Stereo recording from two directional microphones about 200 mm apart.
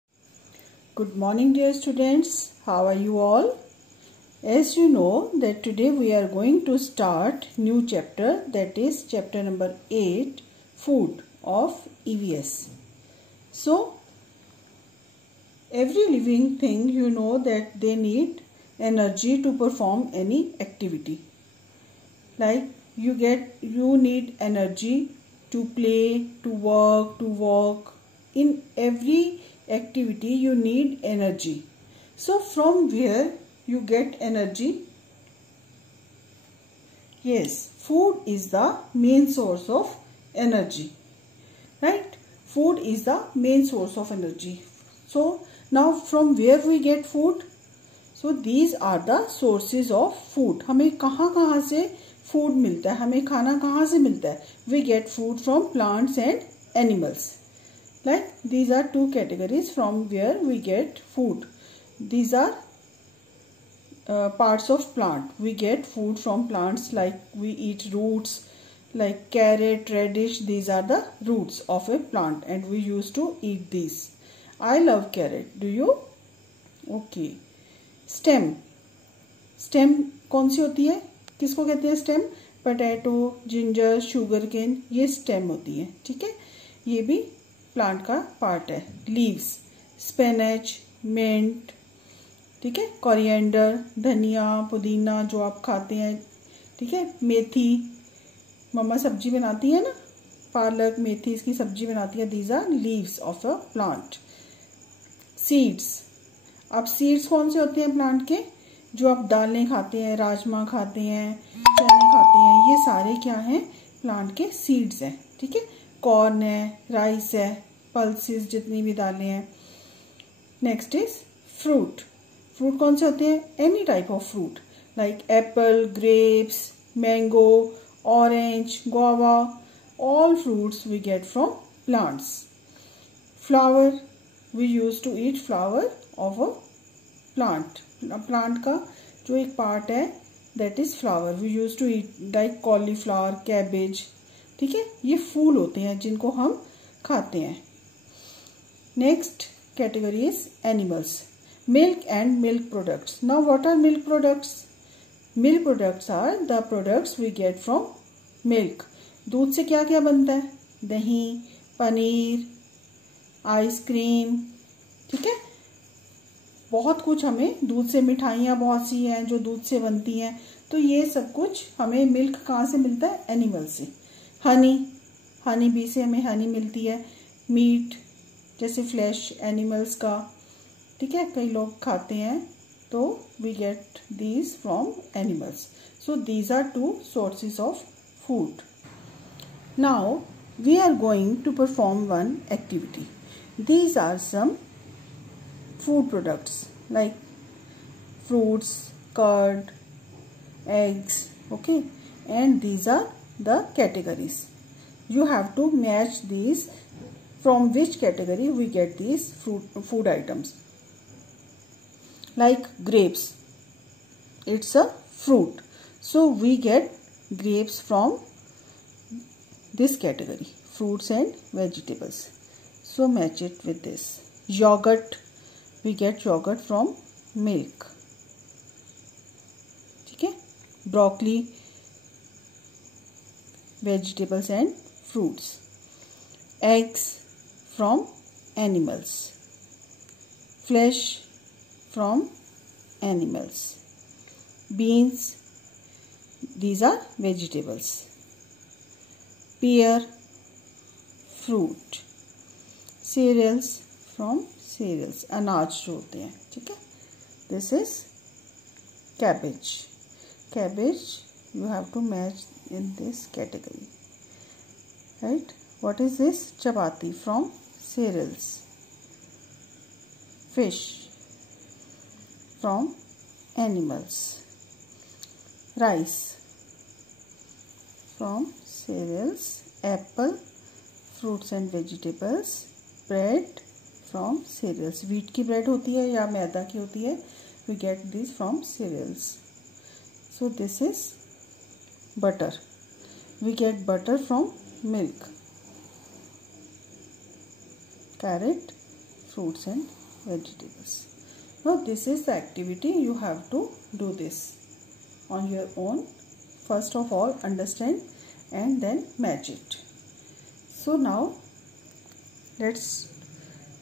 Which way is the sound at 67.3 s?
25° left (ahead or behind).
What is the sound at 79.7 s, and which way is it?
A woman's voice, 30° left (ahead or behind).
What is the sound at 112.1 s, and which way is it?
Speech, 30° left (ahead or behind).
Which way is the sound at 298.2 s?
25° left (ahead or behind).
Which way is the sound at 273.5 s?
25° left (ahead or behind).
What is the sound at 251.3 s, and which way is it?
Speech, 25° left (ahead or behind).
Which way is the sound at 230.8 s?
25° left (ahead or behind).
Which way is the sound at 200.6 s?
25° left (ahead or behind).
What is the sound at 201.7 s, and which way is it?
A woman's voice, 25° left (ahead or behind).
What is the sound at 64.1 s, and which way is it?
Speech, 30° left (ahead or behind).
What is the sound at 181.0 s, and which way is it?
A woman's voice, 30° left (ahead or behind).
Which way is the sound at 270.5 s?
25° left (ahead or behind).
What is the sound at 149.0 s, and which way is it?
Speech, 30° left (ahead or behind).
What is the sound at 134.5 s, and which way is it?
Speech, 30° left (ahead or behind).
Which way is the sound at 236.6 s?
25° left (ahead or behind).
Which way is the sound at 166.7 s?
25° left (ahead or behind).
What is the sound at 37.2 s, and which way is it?
Speech, 35° left (ahead or behind).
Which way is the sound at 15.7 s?
30° left (ahead or behind).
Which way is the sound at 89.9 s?
30° left (ahead or behind).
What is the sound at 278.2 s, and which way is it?
Speech, 20° left (ahead or behind).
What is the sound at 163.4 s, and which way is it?
A woman's voice, 30° left (ahead or behind).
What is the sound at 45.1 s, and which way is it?
Speech, 30° left (ahead or behind).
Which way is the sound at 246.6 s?
25° left (ahead or behind).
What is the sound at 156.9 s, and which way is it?
A woman's voice, 25° left (ahead or behind).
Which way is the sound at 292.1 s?
25° left (ahead or behind).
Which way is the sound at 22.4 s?
30° left (ahead or behind).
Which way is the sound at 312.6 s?
30° left (ahead or behind).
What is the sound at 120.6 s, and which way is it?
A woman's voice, 30° left (ahead or behind).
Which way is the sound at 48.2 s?
30° left (ahead or behind).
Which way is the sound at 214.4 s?
20° left (ahead or behind).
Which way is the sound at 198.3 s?
20° left (ahead or behind).